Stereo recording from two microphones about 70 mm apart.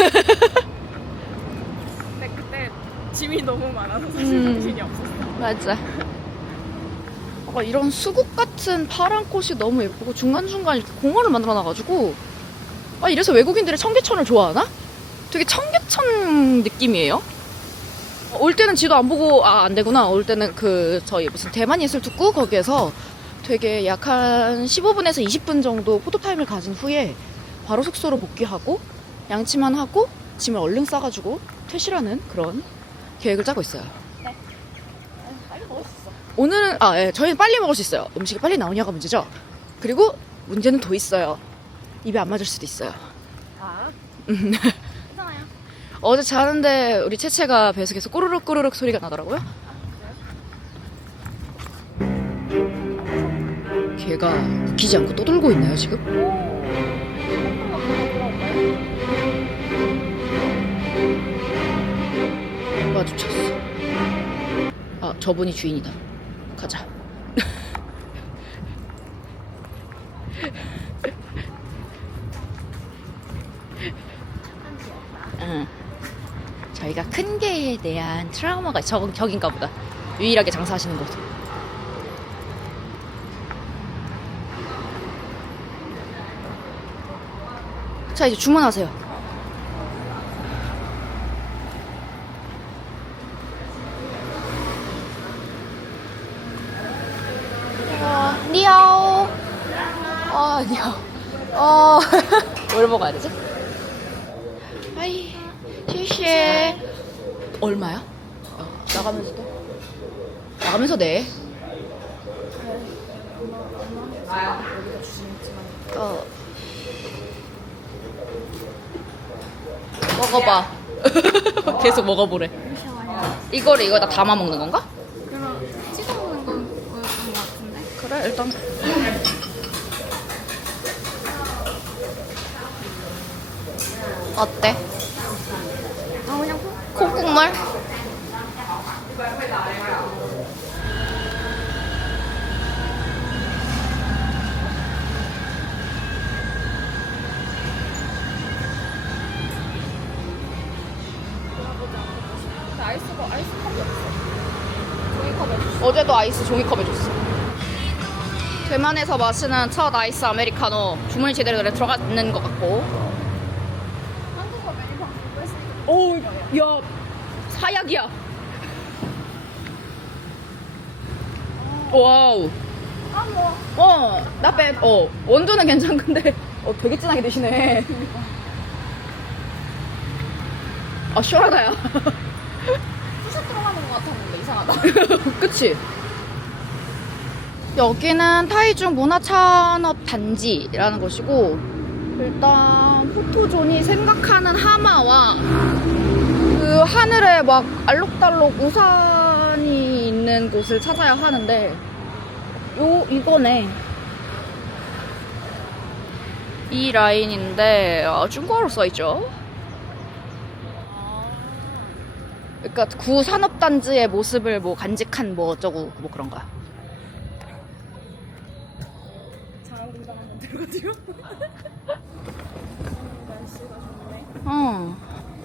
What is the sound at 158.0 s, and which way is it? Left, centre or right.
Speech, centre.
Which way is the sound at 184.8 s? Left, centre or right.
Left.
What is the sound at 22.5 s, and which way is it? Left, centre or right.
Speech, centre.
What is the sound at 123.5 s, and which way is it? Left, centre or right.
Speech, centre.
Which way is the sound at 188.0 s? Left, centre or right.
Centre.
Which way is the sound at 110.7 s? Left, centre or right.
Centre.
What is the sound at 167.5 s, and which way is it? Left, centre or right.
A woman's voice, centre.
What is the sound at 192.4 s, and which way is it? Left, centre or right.
Speech, left.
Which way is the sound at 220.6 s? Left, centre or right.
Right.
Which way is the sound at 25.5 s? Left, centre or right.
Centre.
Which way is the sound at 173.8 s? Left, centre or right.
Left.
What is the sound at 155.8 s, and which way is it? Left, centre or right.
Speech, centre.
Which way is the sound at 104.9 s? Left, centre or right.
Centre.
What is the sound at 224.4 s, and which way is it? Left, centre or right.
Speech, centre.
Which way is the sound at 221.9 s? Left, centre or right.
Centre.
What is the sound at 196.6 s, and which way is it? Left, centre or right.
Speech, centre.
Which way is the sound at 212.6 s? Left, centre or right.
Centre.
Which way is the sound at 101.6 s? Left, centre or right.
Centre.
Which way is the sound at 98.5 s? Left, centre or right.
Centre.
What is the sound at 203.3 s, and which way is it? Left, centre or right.
Speech, left.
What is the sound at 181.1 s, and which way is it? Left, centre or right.
Speech, left.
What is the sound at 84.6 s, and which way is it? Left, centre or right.
Vehicle, centre.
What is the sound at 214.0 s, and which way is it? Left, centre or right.
A woman's voice, centre.